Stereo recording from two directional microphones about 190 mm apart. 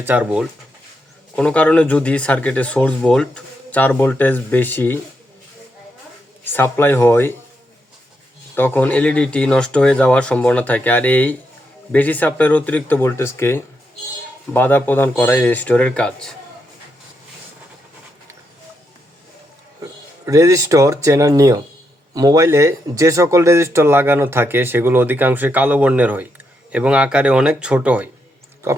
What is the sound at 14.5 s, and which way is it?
Speech, 10° left (ahead or behind).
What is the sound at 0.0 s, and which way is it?
Speech, 10° right (ahead or behind).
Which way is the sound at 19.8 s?
15° right (ahead or behind).